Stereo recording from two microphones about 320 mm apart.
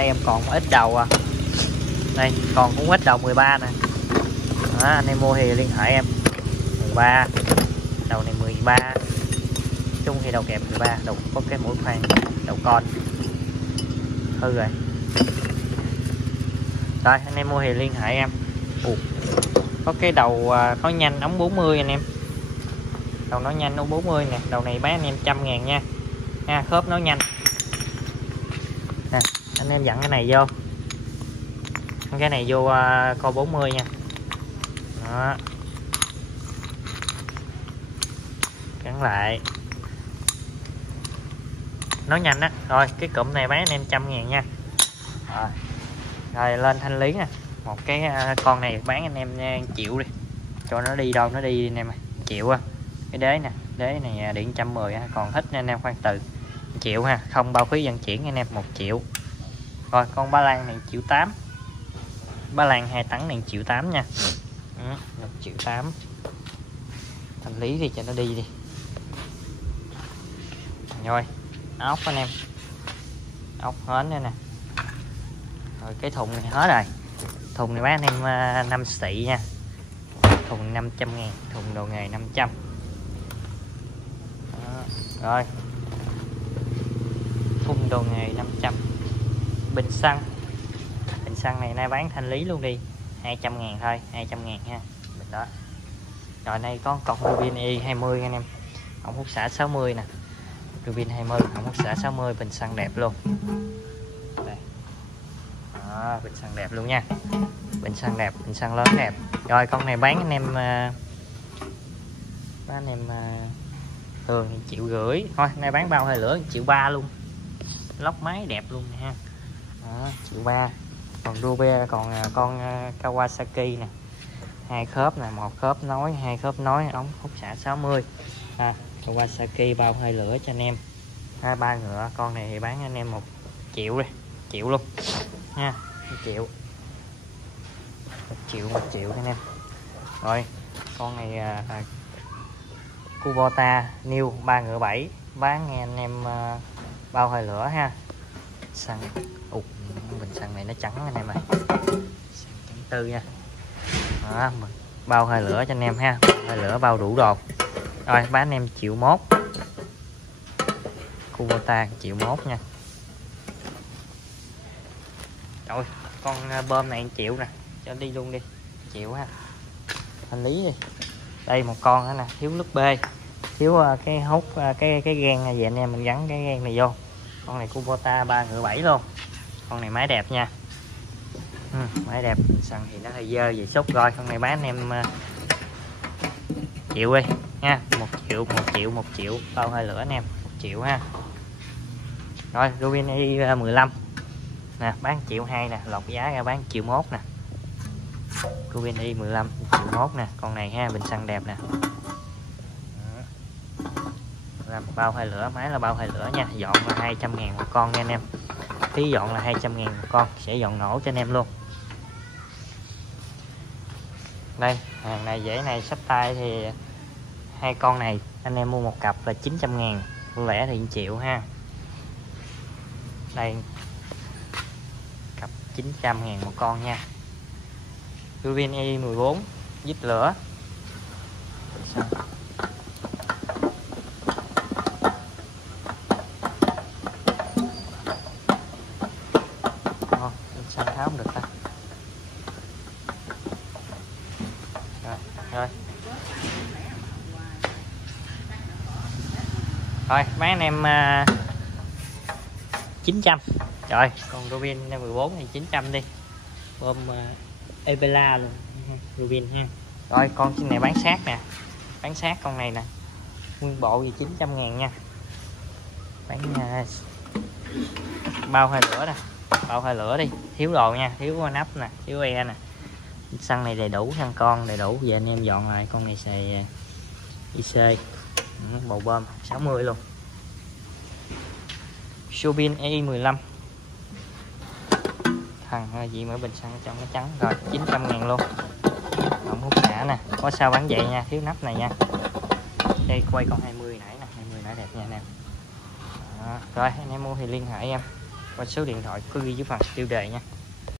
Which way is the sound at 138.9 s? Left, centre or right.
Centre.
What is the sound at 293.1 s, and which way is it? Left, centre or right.
Speech, centre.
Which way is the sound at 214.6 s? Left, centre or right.
Centre.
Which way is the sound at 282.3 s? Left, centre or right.
Centre.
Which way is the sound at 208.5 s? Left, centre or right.
Centre.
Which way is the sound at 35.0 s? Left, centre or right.
Centre.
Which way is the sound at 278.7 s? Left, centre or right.
Centre.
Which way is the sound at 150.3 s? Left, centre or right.
Centre.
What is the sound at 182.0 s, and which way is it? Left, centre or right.
Speech, centre.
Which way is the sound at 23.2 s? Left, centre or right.
Centre.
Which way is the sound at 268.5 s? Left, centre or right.
Centre.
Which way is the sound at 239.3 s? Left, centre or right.
Centre.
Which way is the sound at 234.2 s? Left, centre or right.
Centre.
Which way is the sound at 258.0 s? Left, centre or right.
Centre.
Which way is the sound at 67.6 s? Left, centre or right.
Centre.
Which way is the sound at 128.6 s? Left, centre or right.
Centre.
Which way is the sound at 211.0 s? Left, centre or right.
Centre.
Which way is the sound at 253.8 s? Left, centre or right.
Centre.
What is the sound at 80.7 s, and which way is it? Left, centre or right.
Speech, centre.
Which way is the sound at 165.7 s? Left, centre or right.
Centre.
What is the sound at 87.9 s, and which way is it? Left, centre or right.
Speech, centre.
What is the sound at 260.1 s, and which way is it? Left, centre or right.
Speech, centre.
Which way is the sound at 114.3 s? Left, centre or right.
Centre.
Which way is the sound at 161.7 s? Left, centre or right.
Centre.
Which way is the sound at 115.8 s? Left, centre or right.
Centre.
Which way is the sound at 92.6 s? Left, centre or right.
Centre.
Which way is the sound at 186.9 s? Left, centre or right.
Centre.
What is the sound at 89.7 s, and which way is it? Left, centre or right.
Speech, centre.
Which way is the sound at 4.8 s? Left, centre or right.
Centre.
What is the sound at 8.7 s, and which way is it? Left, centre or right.
Speech, centre.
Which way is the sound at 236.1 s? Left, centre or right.
Centre.